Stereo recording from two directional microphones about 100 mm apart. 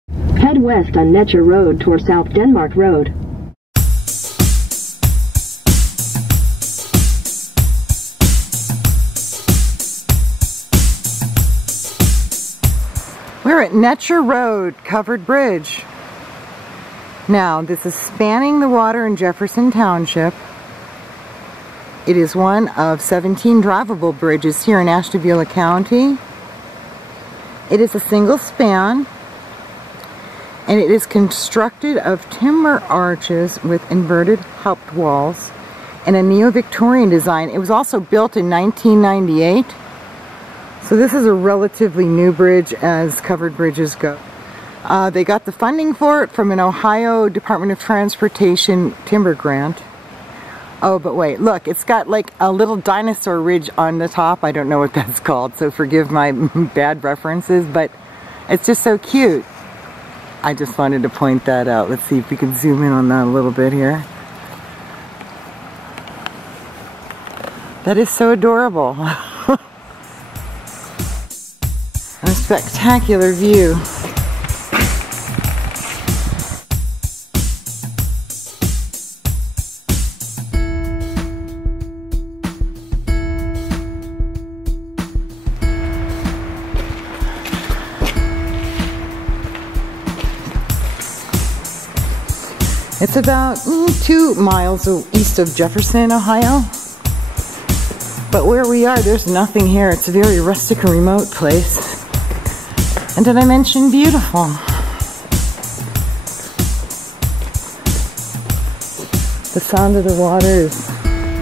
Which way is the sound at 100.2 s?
Centre (ahead or behind).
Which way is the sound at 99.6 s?
20° right (ahead or behind).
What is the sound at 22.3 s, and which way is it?
Speech, 5° right (ahead or behind).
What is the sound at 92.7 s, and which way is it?
Speech, 35° right (ahead or behind).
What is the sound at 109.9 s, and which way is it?
Music, 35° right (ahead or behind).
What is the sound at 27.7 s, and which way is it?
Speech, 10° right (ahead or behind).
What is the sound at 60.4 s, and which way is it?
Speech, 15° right (ahead or behind).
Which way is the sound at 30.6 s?
Centre (ahead or behind).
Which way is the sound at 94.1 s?
40° right (ahead or behind).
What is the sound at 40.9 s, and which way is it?
Speech, 15° right (ahead or behind).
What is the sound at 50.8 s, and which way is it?
Speech, 15° right (ahead or behind).